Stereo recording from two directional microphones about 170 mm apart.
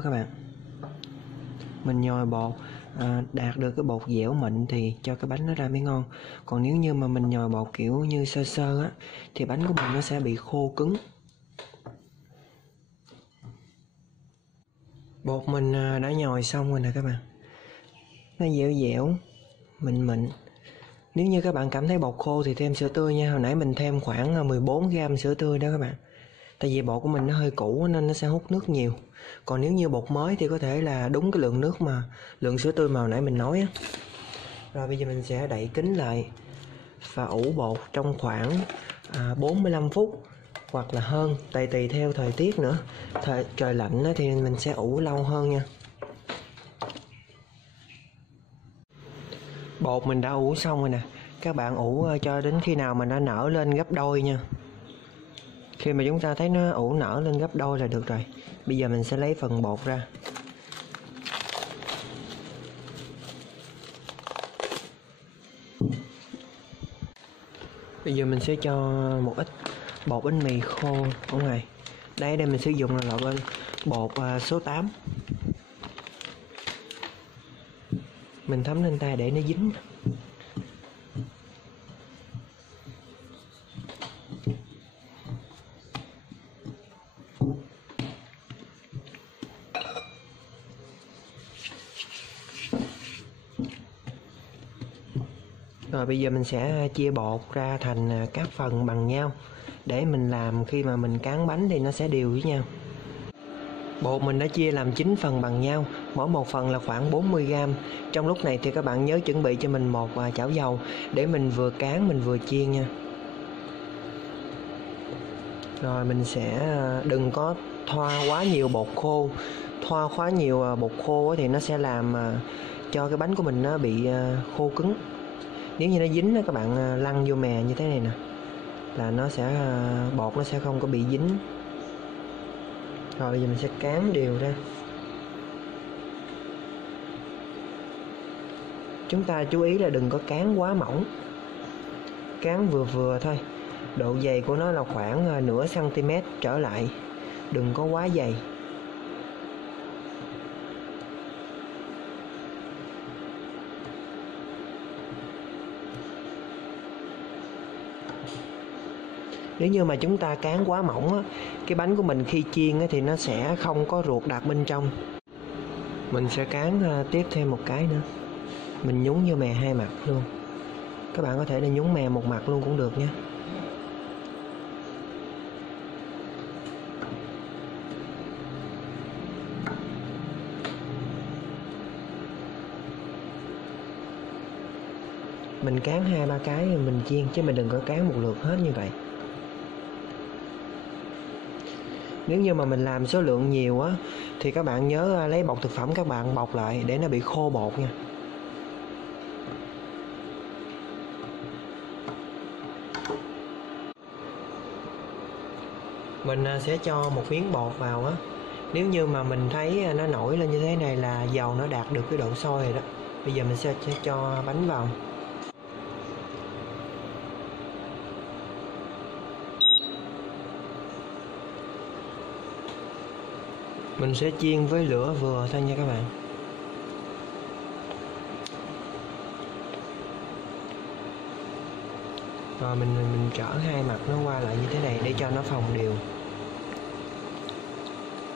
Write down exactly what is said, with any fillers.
các bạn. Mình nhồi bột à, đạt được cái bột dẻo mịn thì cho cái bánh nó ra mới ngon. Còn nếu như mà mình nhồi bột kiểu như sơ sơ á thì bánh của mình nó sẽ bị khô cứng. Bột mình đã nhồi xong rồi nè các bạn, nó dẻo dẻo mịn mịn. Nếu như các bạn cảm thấy bột khô thì thêm sữa tươi nha. Hồi nãy mình thêm khoảng mười bốn gam sữa tươi đó các bạn. Tại vì bột của mình nó hơi cũ nên nó sẽ hút nước nhiều. Còn nếu như bột mới thì có thể là đúng cái lượng nước mà lượng sữa tươi mà hồi nãy mình nói á. Rồi bây giờ mình sẽ đậy kín lại và ủ bột trong khoảng à, bốn mươi lăm phút hoặc là hơn, tùy tùy theo thời tiết nữa. Thời trời lạnh thì mình sẽ ủ lâu hơn nha. Bột mình đã ủ xong rồi nè. Các bạn ủ cho đến khi nào mà nó nở lên gấp đôi nha. Khi mà chúng ta thấy nó ủ nở lên gấp đôi là được rồi. Bây giờ mình sẽ lấy phần bột ra. Bây giờ mình sẽ cho một ít bột bánh mì khô ở ngoài. Đây đây mình sử dụng là loại bột số tám. Mình thấm lên tay để nó dính. Rồi bây giờ mình sẽ chia bột ra thành các phần bằng nhau để mình làm khi mà mình cán bánh thì nó sẽ đều với nhau. Bột mình đã chia làm chín phần bằng nhau, mỗi một phần là khoảng bốn mươi gam. Trong lúc này thì các bạn nhớ chuẩn bị cho mình một chảo dầu để mình vừa cán mình vừa chiên nha. Rồi mình sẽ đừng có thoa quá nhiều bột khô. Thoa quá nhiều bột khô thì nó sẽ làm cho cái bánh của mình nó bị khô cứng. Nếu như nó dính các bạn lăn vô mè như thế này nè là nó sẽ bột nó sẽ không có bị dính. Rồi bây giờ mình sẽ cán đều ra. Chúng ta chú ý là đừng có cán quá mỏng, cán vừa vừa thôi. Độ dày của nó là khoảng nửa cm trở lại, đừng có quá dày. Nếu như mà chúng ta cán quá mỏng á, cái bánh của mình khi chiên á, thì nó sẽ không có ruột đặc bên trong. Mình sẽ cán tiếp thêm một cái nữa. Mình nhúng vô mè hai mặt luôn. Các bạn có thể là nhúng mè một mặt luôn cũng được nhé. Mình cán hai ba cái mình chiên chứ mình đừng có cán một lượt hết như vậy. Nếu như mà mình làm số lượng nhiều á thì các bạn nhớ lấy bọc thực phẩm các bạn bọc lại để nó bị khô bột nha. Mình sẽ cho một miếng bột vào á. Nếu như mà mình thấy nó nổi lên như thế này là dầu nó đạt được cái độ sôi rồi đó. Bây giờ mình sẽ cho bánh vào. Mình sẽ chiên với lửa vừa thôi nha các bạn. Rồi mình mình trở hai mặt nó qua lại như thế này để cho nó phồng đều.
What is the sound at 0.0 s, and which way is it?
Speech, 20° left (ahead or behind).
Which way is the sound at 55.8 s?
30° left (ahead or behind).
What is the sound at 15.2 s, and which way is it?
Speech, 20° left (ahead or behind).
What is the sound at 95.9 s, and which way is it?
Speech, 30° left (ahead or behind).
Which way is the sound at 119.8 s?
20° left (ahead or behind).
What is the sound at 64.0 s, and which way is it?
Crumpling, 5° left (ahead or behind).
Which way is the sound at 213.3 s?
35° left (ahead or behind).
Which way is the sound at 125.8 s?
25° left (ahead or behind).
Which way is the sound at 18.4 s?
20° left (ahead or behind).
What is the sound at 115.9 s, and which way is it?
Speech, 25° left (ahead or behind).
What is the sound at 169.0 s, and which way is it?
Speech, 30° left (ahead or behind).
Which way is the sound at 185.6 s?
35° left (ahead or behind).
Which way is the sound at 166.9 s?
30° left (ahead or behind).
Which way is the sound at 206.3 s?
40° left (ahead or behind).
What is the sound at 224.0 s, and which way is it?
Speech, 35° left (ahead or behind).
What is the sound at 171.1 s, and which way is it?
Speech, 30° left (ahead or behind).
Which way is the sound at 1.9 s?
30° left (ahead or behind).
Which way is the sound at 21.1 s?
15° left (ahead or behind).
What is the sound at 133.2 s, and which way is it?
Speech, 25° left (ahead or behind).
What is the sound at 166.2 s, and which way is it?
Speech, 25° left (ahead or behind).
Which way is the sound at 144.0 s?
35° left (ahead or behind).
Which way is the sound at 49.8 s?
30° left (ahead or behind).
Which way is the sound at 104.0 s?
25° left (ahead or behind).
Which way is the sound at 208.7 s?
40° left (ahead or behind).